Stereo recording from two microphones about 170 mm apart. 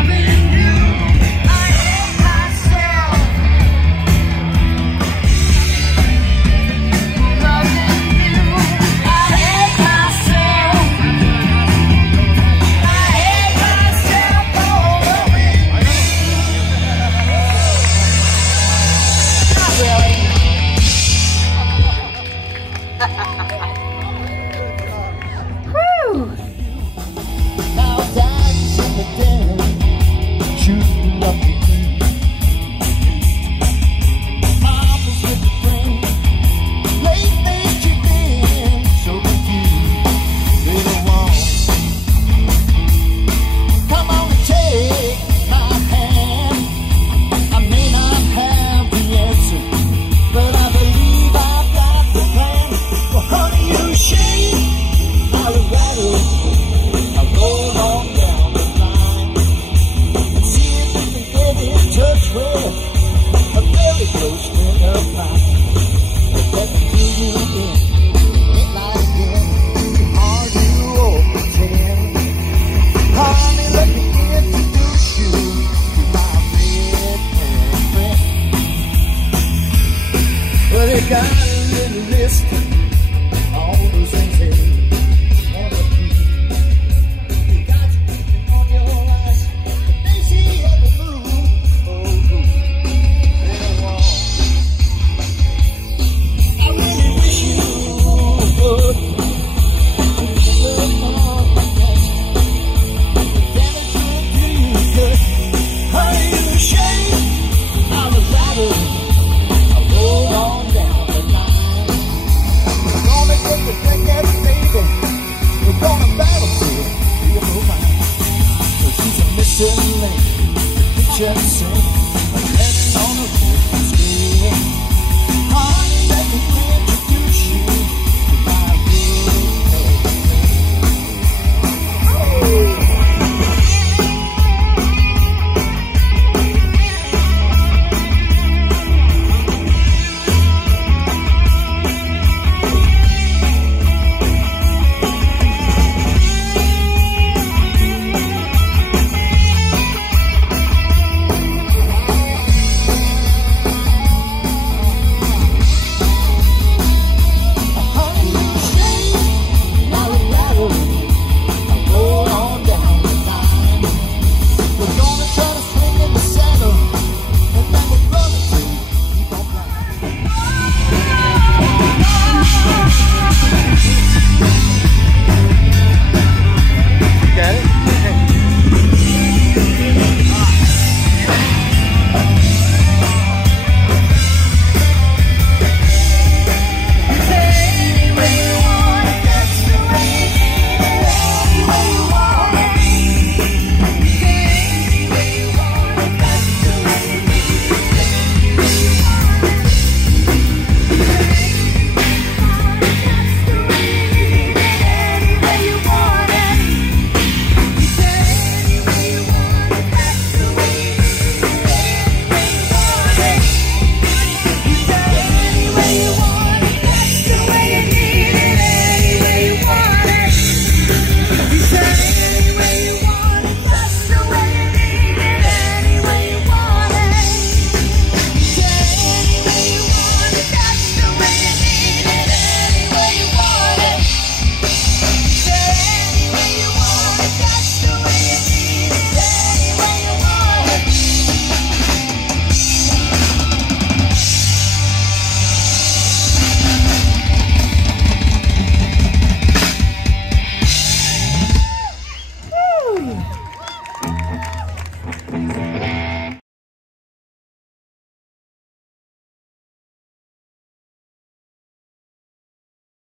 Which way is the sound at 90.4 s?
25° right (ahead or behind).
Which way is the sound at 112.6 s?
20° right (ahead or behind).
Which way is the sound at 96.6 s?
50° right (ahead or behind).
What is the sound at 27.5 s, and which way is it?
Music, 30° right (ahead or behind).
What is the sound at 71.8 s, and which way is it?
Music, 10° right (ahead or behind).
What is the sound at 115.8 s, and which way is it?
Music, 20° right (ahead or behind).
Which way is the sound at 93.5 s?
5° right (ahead or behind).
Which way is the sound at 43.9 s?
30° right (ahead or behind).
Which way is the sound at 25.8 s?
20° left (ahead or behind).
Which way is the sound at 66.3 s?
35° right (ahead or behind).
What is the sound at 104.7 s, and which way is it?
Music, 40° right (ahead or behind).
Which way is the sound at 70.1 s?
20° right (ahead or behind).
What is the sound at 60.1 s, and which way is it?
Music, 40° right (ahead or behind).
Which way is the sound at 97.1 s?
35° right (ahead or behind).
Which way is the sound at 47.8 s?
30° right (ahead or behind).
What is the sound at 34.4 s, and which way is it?
Music, 40° right (ahead or behind).